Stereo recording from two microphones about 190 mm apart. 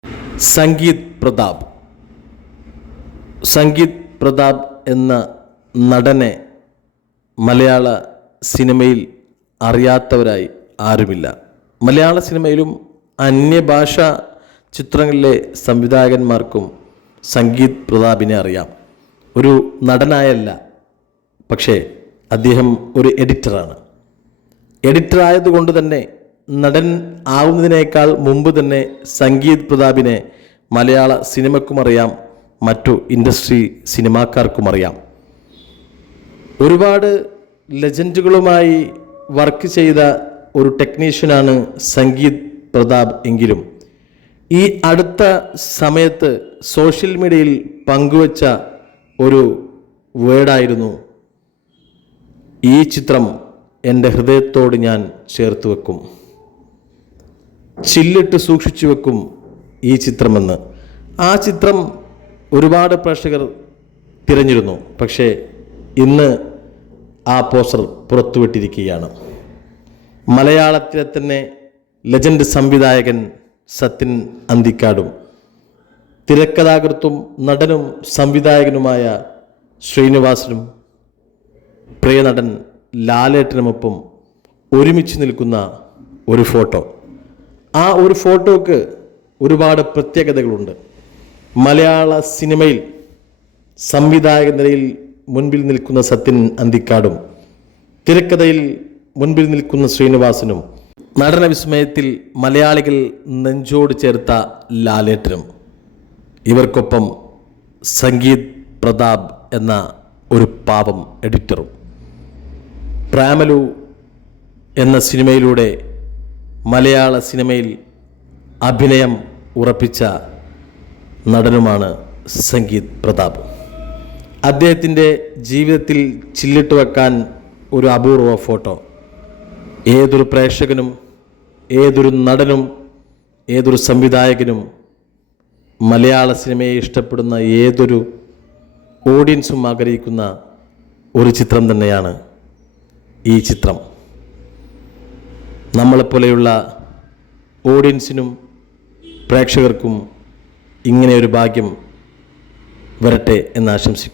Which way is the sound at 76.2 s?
40° left (ahead or behind).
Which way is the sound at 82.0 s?
50° left (ahead or behind).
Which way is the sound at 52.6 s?
45° left (ahead or behind).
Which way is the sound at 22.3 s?
50° left (ahead or behind).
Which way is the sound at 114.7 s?
50° left (ahead or behind).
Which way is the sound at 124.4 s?
45° left (ahead or behind).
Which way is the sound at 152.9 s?
60° left (ahead or behind).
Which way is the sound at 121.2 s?
45° left (ahead or behind).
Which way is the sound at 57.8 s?
40° left (ahead or behind).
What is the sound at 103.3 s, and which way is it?
Speech, 40° left (ahead or behind).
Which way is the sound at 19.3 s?
45° left (ahead or behind).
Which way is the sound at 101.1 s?
55° left (ahead or behind).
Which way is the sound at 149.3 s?
45° left (ahead or behind).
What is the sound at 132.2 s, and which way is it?
Speech, 45° left (ahead or behind).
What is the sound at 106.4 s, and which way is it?
A man's voice, 55° left (ahead or behind).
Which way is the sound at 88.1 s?
40° left (ahead or behind).